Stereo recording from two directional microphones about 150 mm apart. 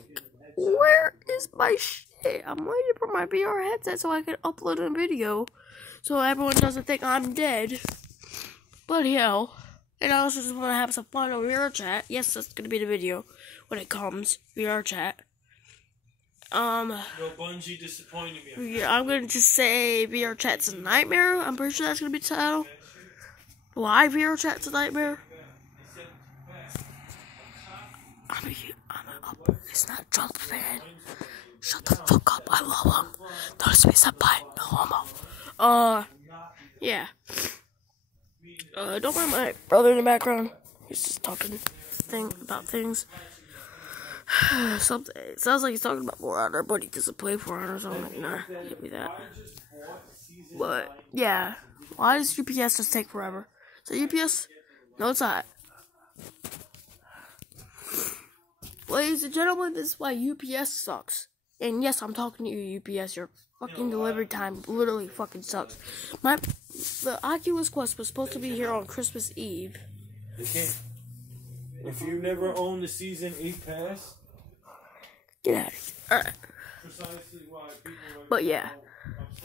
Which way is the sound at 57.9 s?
Centre (ahead or behind).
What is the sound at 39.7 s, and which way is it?
Speech, centre (ahead or behind).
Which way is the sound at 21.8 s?
5° left (ahead or behind).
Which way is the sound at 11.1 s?
25° left (ahead or behind).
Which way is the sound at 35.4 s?
Centre (ahead or behind).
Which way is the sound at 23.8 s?
5° right (ahead or behind).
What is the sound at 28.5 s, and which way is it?
Whispering, 70° left (ahead or behind).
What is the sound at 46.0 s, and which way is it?
Speech, 20° right (ahead or behind).